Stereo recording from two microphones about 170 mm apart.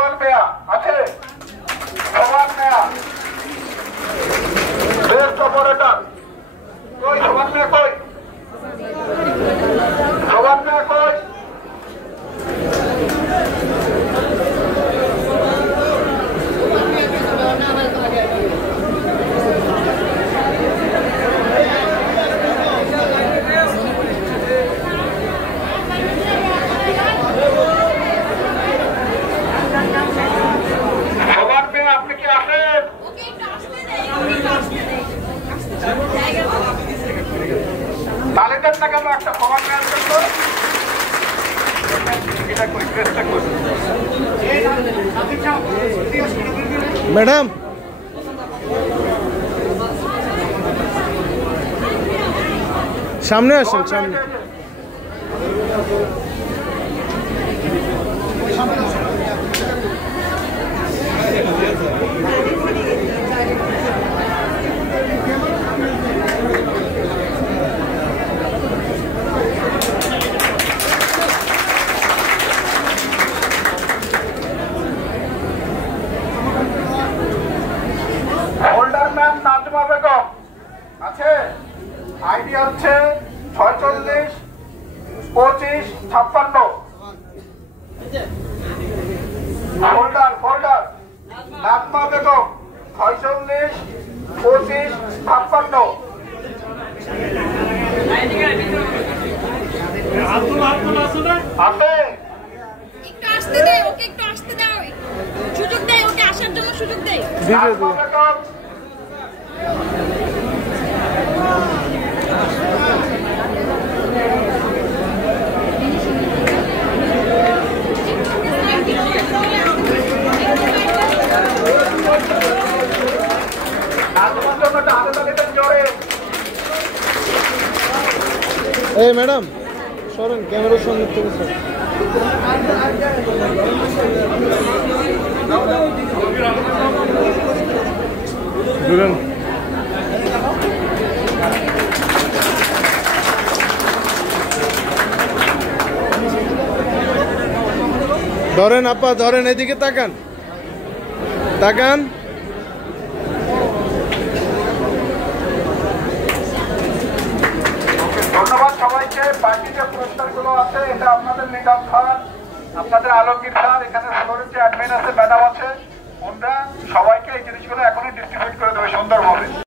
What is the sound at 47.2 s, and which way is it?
Speech, 20° right (ahead or behind).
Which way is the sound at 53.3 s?
15° right (ahead or behind).